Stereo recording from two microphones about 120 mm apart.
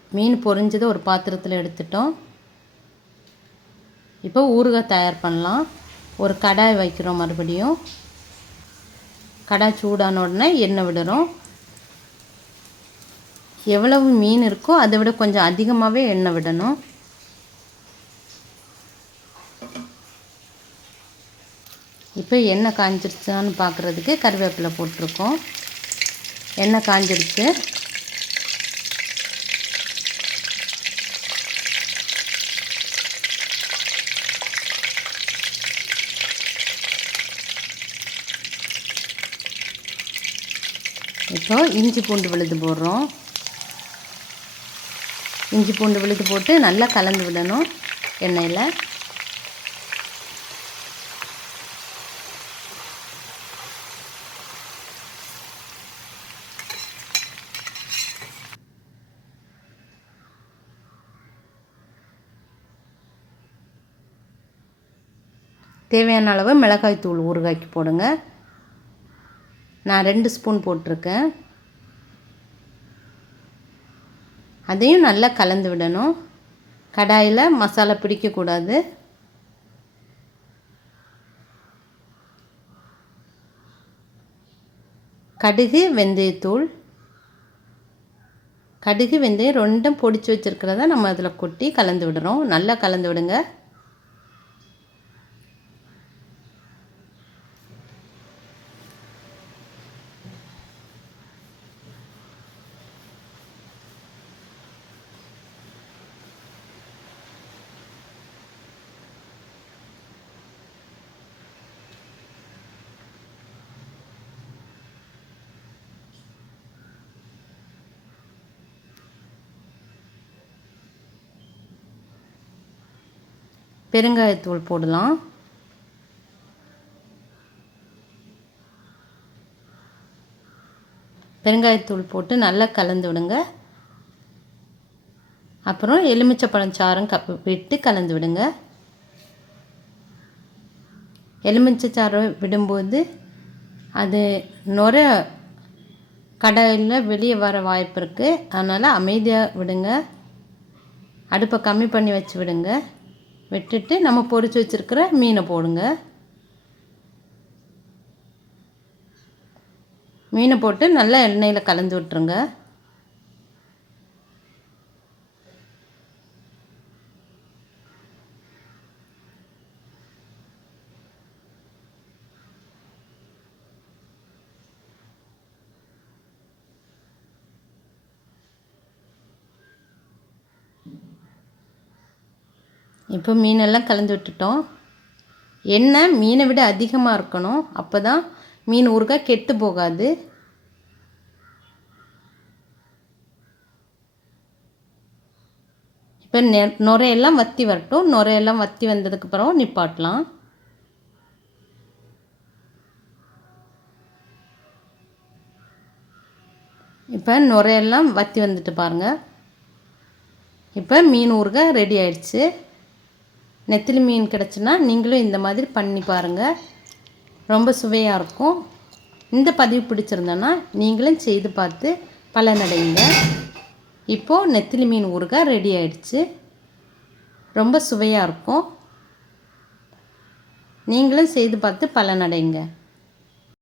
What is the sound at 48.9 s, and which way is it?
Frying, 5° right (ahead or behind).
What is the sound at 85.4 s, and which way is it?
A woman's voice, 30° left (ahead or behind).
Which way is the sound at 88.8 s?
35° left (ahead or behind).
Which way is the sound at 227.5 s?
35° left (ahead or behind).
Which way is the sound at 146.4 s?
35° left (ahead or behind).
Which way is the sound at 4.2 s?
35° left (ahead or behind).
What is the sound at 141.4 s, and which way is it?
A woman's voice, 30° left (ahead or behind).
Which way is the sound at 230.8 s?
30° left (ahead or behind).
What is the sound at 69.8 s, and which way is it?
A woman's voice, 20° left (ahead or behind).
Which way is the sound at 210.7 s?
30° left (ahead or behind).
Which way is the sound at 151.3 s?
30° left (ahead or behind).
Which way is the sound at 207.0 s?
30° left (ahead or behind).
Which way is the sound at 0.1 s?
30° left (ahead or behind).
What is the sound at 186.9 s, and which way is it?
A woman's voice, 30° left (ahead or behind).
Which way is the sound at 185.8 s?
30° left (ahead or behind).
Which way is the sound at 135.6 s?
40° left (ahead or behind).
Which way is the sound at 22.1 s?
35° left (ahead or behind).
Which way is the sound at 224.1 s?
35° left (ahead or behind).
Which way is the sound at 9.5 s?
35° left (ahead or behind).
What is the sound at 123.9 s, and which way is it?
Speech, 30° left (ahead or behind).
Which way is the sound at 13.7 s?
35° left (ahead or behind).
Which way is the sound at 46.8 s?
30° left (ahead or behind).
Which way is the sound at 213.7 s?
35° left (ahead or behind).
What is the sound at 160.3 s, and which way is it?
A woman's voice, 30° left (ahead or behind).